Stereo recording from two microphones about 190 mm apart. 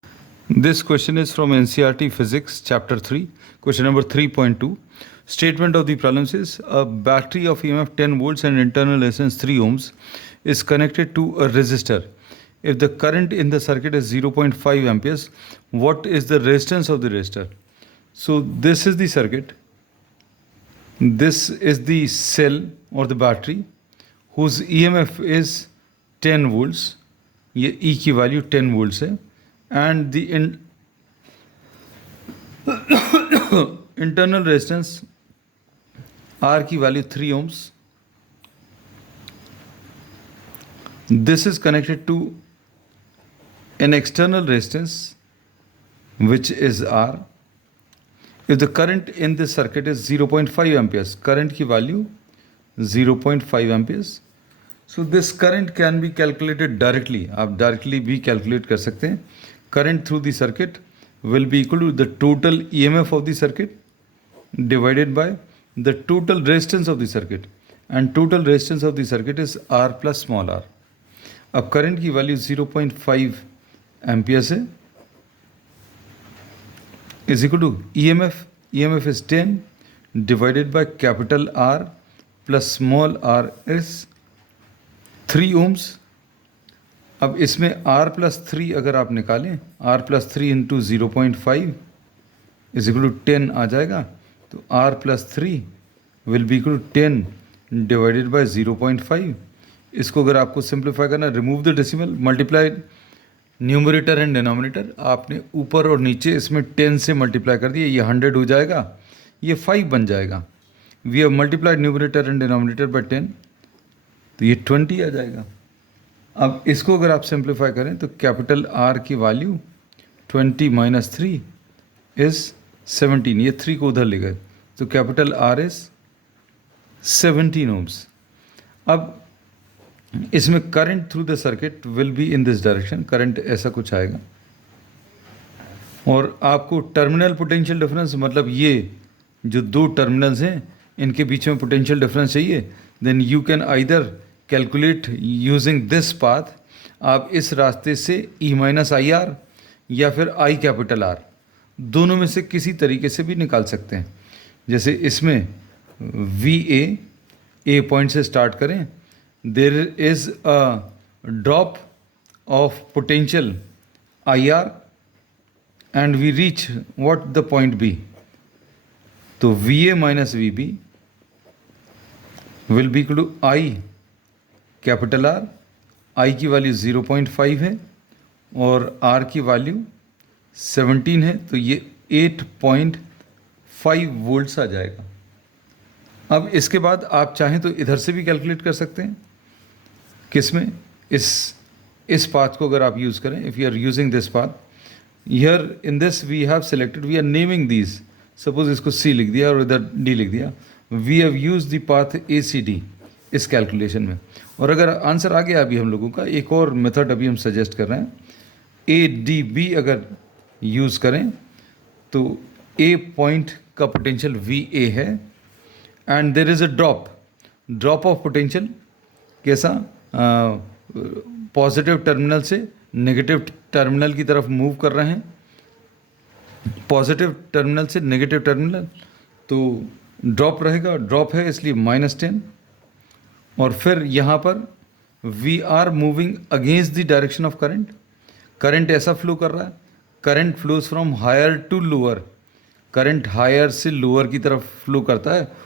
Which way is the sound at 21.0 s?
45° right (ahead or behind).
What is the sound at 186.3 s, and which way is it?
Speech, 50° right (ahead or behind).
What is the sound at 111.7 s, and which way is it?
Speech, 50° right (ahead or behind).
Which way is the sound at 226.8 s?
50° right (ahead or behind).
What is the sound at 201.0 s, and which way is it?
A man's voice, 45° right (ahead or behind).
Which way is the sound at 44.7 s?
45° right (ahead or behind).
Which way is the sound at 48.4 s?
50° right (ahead or behind).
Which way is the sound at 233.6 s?
45° right (ahead or behind).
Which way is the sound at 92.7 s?
45° right (ahead or behind).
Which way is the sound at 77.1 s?
45° right (ahead or behind).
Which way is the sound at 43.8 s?
45° right (ahead or behind).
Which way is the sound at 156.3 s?
45° right (ahead or behind).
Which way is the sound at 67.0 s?
45° right (ahead or behind).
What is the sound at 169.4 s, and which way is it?
Speech, 45° right (ahead or behind).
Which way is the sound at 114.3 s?
50° right (ahead or behind).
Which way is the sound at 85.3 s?
50° right (ahead or behind).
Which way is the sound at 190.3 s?
45° right (ahead or behind).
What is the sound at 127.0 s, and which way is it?
Speech, 50° right (ahead or behind).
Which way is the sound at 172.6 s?
45° right (ahead or behind).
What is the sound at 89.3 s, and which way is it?
A man's voice, 45° right (ahead or behind).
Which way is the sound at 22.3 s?
50° right (ahead or behind).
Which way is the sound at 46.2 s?
45° right (ahead or behind).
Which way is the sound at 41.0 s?
45° right (ahead or behind).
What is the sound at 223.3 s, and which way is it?
Speech, 45° right (ahead or behind).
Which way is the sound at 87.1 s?
45° right (ahead or behind).